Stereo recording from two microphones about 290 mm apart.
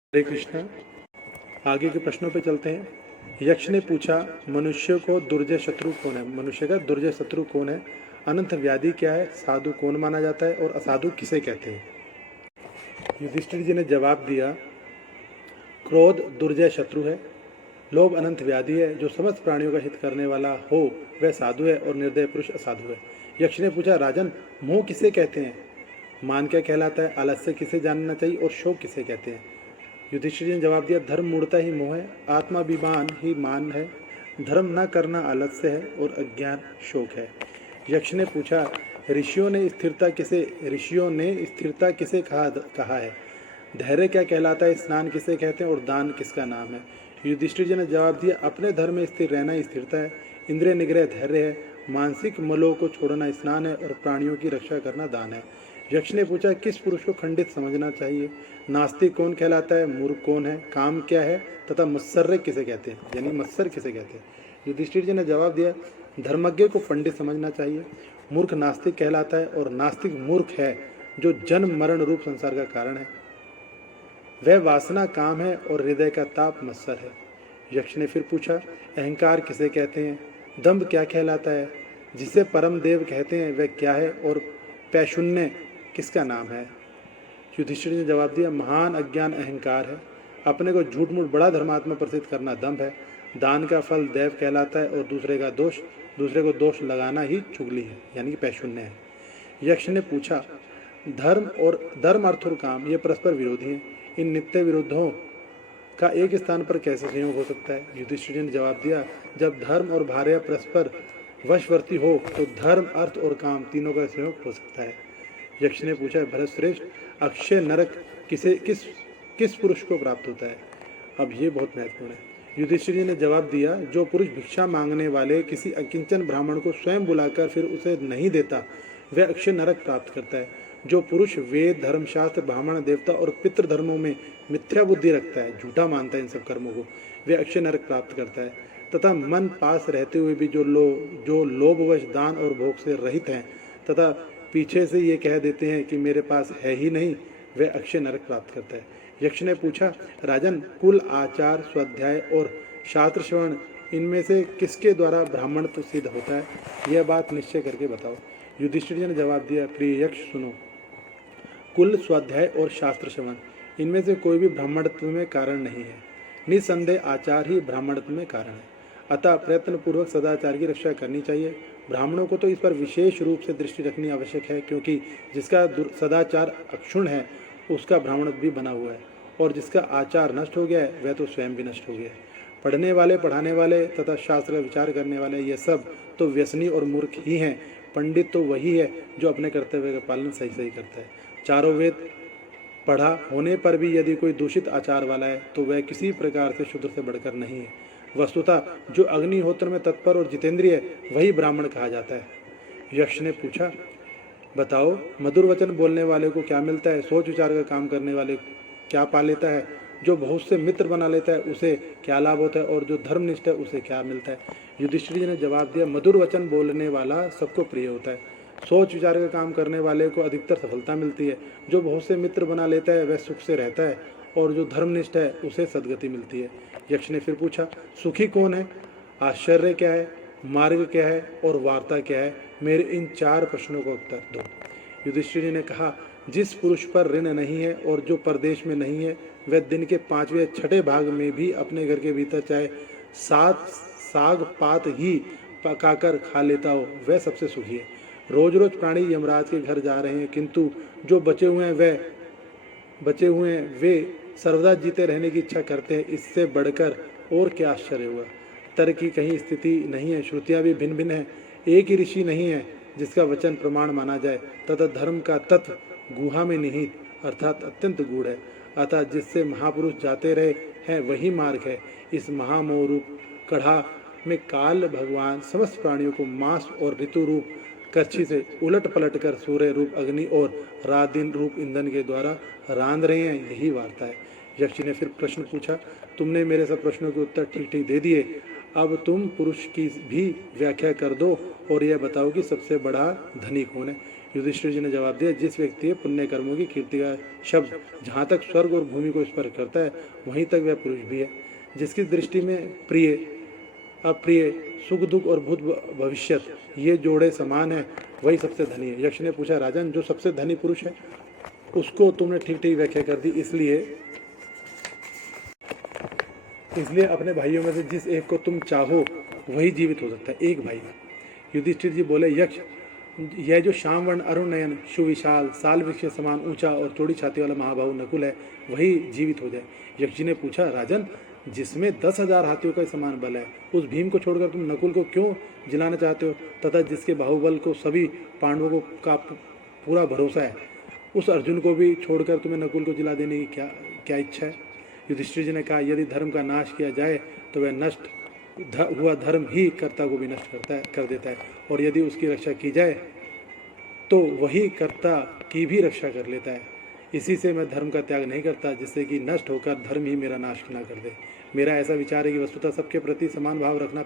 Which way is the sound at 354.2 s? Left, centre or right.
Right.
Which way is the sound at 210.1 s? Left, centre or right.
Right.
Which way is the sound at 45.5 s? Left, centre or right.
Right.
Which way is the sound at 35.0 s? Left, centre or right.
Right.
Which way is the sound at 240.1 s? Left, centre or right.
Right.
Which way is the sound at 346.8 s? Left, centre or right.
Right.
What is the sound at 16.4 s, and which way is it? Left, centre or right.
A man's voice, right.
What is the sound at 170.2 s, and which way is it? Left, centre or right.
A man's voice, right.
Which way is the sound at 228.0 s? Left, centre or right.
Right.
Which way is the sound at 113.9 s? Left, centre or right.
Right.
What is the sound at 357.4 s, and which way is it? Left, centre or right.
A man's voice, right.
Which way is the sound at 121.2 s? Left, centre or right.
Right.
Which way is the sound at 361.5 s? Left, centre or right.
Right.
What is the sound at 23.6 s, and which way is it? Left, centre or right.
Speech, right.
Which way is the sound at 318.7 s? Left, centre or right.
Right.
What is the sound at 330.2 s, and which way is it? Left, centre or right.
A man's voice, right.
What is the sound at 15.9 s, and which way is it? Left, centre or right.
Speech, right.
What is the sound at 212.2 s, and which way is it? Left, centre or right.
A man's voice, right.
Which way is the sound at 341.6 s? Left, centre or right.
Right.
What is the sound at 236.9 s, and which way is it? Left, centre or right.
A man's voice, right.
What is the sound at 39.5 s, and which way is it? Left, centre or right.
Speech, right.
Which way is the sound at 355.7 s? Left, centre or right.
Right.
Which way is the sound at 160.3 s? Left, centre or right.
Right.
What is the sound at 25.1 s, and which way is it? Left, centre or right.
Speech, right.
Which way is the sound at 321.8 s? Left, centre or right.
Right.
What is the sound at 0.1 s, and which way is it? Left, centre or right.
Speech, right.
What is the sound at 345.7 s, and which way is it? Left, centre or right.
A man's voice, right.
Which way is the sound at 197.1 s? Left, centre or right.
Right.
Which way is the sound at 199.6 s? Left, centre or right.
Right.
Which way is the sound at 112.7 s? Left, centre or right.
Right.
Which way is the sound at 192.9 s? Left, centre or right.
Right.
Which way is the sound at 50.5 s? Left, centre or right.
Right.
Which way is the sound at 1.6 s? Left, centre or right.
Right.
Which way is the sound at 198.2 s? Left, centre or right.
Right.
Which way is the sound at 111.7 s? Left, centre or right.
Right.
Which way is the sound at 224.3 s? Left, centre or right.
Right.